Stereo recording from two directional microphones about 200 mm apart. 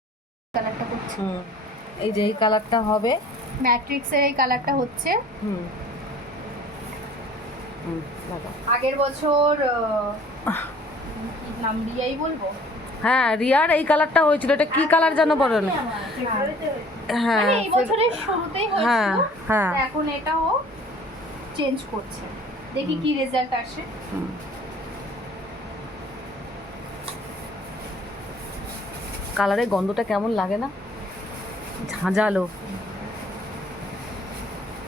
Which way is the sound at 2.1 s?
25° left (ahead or behind).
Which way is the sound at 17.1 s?
Centre (ahead or behind).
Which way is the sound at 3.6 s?
50° right (ahead or behind).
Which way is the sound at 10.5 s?
10° left (ahead or behind).